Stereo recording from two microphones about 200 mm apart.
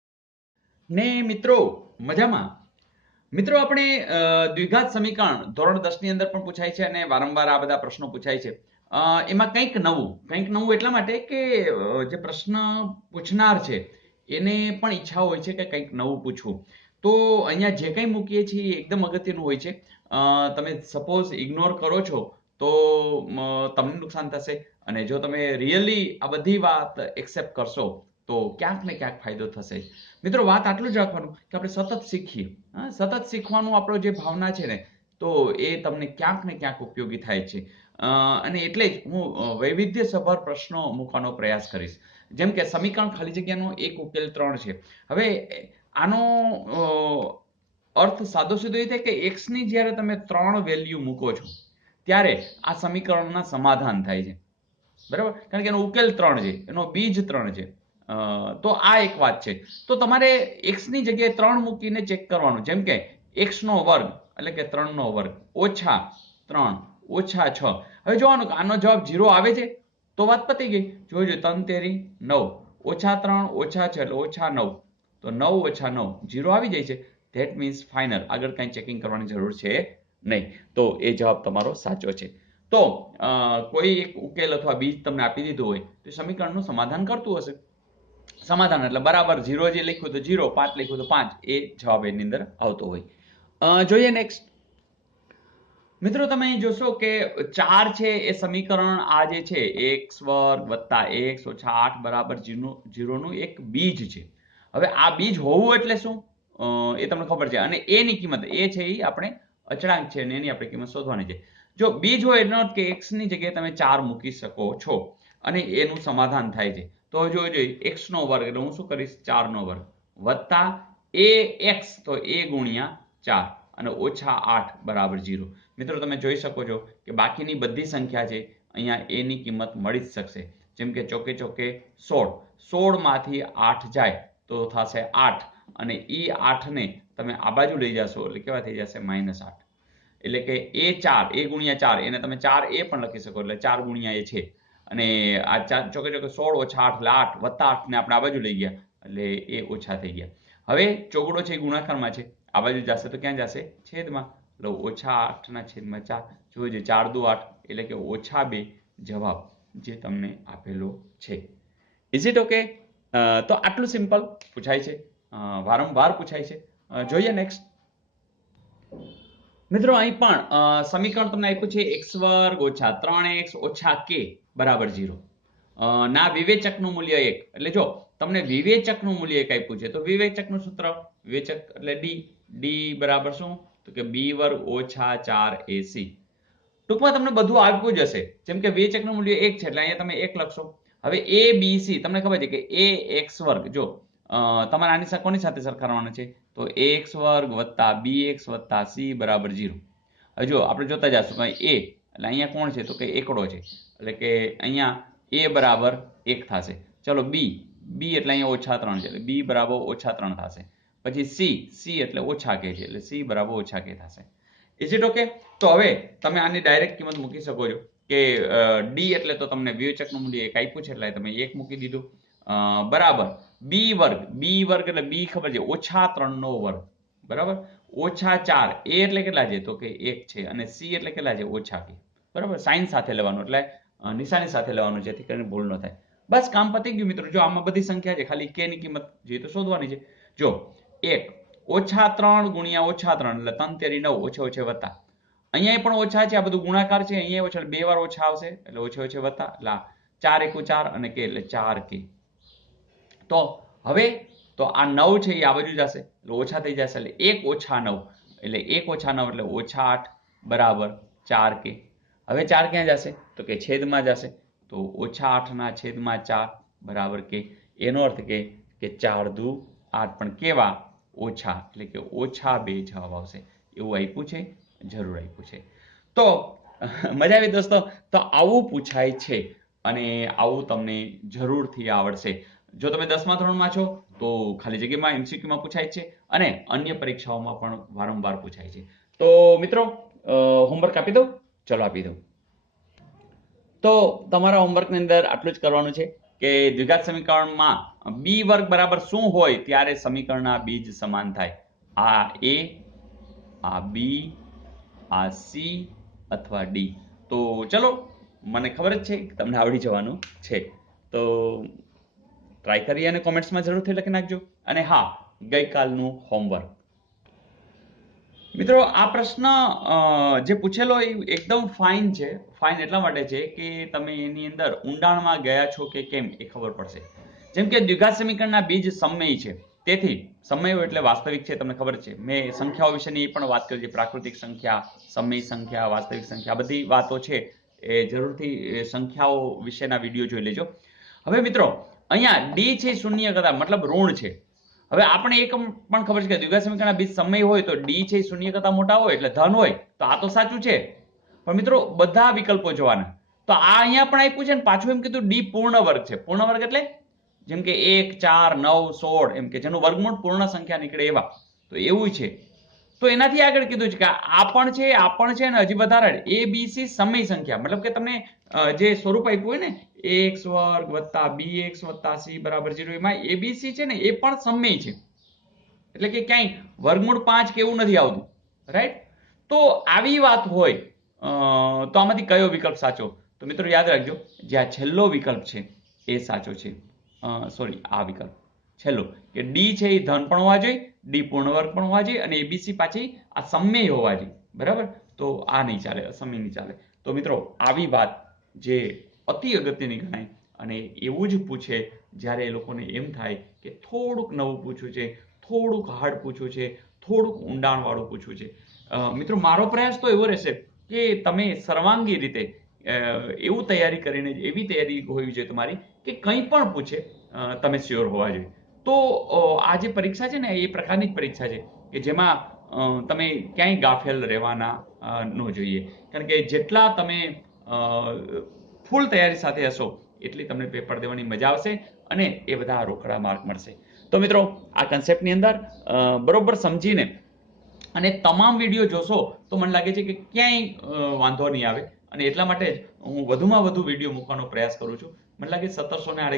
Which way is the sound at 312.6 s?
50° right (ahead or behind).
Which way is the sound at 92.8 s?
45° right (ahead or behind).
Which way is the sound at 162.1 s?
50° right (ahead or behind).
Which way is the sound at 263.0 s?
45° right (ahead or behind).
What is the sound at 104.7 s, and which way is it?
Speech, 65° right (ahead or behind).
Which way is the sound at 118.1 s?
60° right (ahead or behind).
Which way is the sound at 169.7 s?
45° right (ahead or behind).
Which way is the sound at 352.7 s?
60° right (ahead or behind).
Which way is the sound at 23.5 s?
60° right (ahead or behind).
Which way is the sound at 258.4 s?
60° right (ahead or behind).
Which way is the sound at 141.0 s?
60° right (ahead or behind).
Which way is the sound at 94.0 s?
45° right (ahead or behind).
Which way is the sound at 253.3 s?
65° right (ahead or behind).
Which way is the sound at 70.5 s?
65° right (ahead or behind).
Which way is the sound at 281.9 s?
60° right (ahead or behind).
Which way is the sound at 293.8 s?
45° right (ahead or behind).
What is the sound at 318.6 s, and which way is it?
Speech, 60° right (ahead or behind).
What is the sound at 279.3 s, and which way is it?
Speech, 60° right (ahead or behind).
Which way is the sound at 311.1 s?
45° right (ahead or behind).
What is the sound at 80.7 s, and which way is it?
Speech, 45° right (ahead or behind).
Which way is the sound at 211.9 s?
55° right (ahead or behind).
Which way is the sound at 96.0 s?
55° right (ahead or behind).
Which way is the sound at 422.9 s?
65° right (ahead or behind).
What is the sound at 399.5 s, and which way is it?
Speech, 65° right (ahead or behind).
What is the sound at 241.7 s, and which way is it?
Speech, 65° right (ahead or behind).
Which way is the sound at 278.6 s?
50° right (ahead or behind).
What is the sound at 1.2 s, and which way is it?
Speech, 60° right (ahead or behind).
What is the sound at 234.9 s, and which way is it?
Speech, 50° right (ahead or behind).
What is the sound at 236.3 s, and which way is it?
Speech, 65° right (ahead or behind).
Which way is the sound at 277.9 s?
65° right (ahead or behind).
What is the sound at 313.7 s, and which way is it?
Speech, 65° right (ahead or behind).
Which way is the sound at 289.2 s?
50° right (ahead or behind).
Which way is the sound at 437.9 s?
65° right (ahead or behind).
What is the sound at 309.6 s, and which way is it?
Speech, 50° right (ahead or behind).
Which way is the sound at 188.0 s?
65° right (ahead or behind).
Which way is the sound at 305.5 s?
60° right (ahead or behind).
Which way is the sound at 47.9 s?
60° right (ahead or behind).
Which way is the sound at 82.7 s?
55° right (ahead or behind).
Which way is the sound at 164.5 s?
60° right (ahead or behind).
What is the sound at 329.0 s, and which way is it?
Speech, 60° right (ahead or behind).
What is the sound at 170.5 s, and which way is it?
A man's voice, 60° right (ahead or behind).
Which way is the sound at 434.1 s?
45° right (ahead or behind).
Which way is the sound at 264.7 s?
60° right (ahead or behind).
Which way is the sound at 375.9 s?
65° right (ahead or behind).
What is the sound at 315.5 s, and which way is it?
Speech, 50° right (ahead or behind).